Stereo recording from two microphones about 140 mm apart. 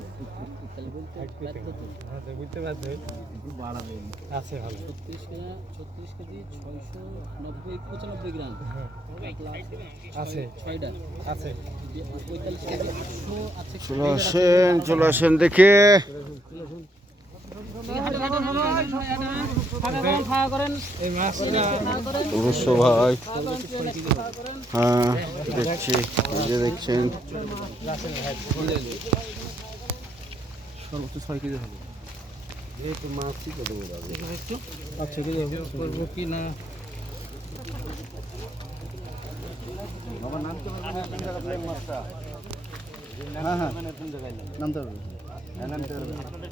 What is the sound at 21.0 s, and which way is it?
Speech, 65° right (ahead or behind).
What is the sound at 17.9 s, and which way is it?
Speech, 20° right (ahead or behind).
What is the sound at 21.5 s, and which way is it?
Speech, 55° right (ahead or behind).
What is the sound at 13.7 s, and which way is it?
Speech, 25° right (ahead or behind).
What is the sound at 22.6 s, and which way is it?
Speech, 5° left (ahead or behind).